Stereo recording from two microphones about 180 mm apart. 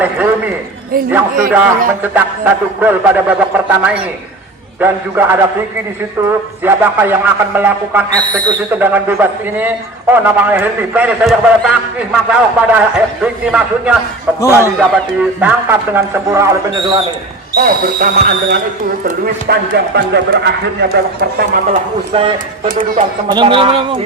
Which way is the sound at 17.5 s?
55° right (ahead or behind).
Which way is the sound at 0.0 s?
10° right (ahead or behind).